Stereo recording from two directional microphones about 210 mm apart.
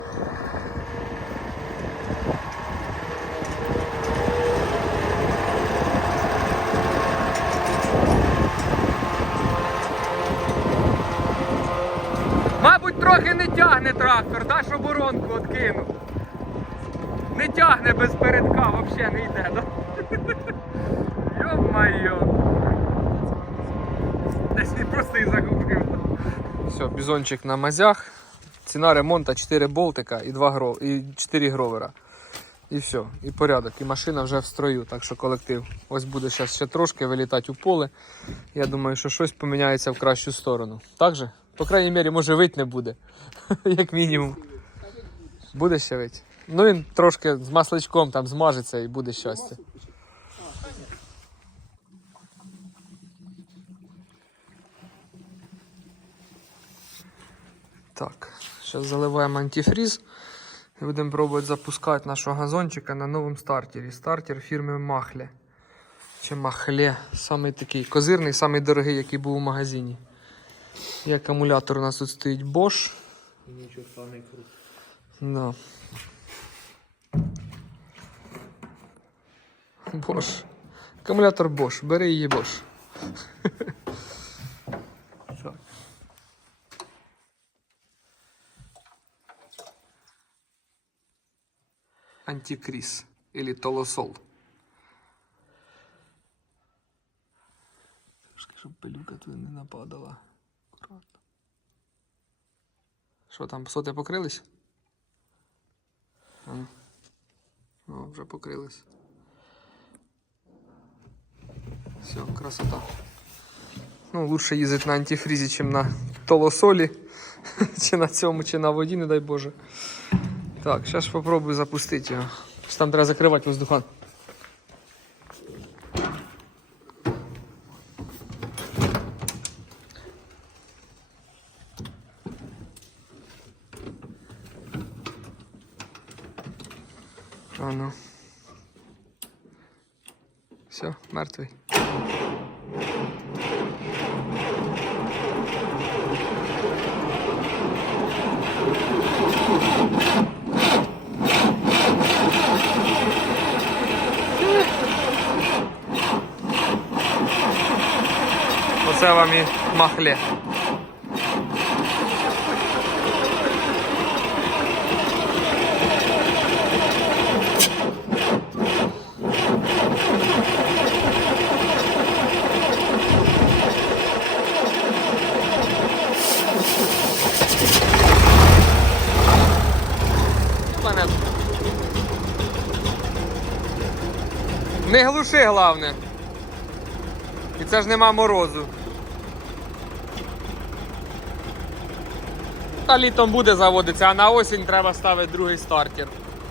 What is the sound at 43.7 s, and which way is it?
Speech, 20° left (ahead or behind).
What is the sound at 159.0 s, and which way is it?
Speech, 10° left (ahead or behind).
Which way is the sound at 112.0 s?
20° left (ahead or behind).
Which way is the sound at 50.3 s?
35° left (ahead or behind).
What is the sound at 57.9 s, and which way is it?
Speech, 15° left (ahead or behind).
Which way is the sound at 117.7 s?
15° left (ahead or behind).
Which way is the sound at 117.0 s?
15° left (ahead or behind).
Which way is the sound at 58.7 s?
35° left (ahead or behind).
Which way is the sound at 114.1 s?
10° left (ahead or behind).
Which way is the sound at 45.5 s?
15° left (ahead or behind).